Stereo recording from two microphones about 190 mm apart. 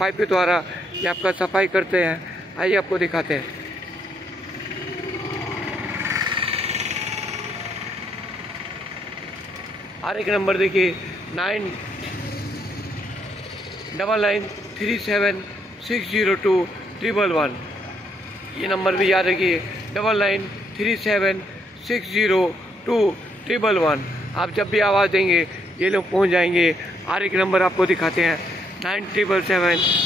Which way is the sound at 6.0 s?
20° right (ahead or behind).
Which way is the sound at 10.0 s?
Centre (ahead or behind).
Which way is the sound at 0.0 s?
Centre (ahead or behind).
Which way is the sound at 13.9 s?
Centre (ahead or behind).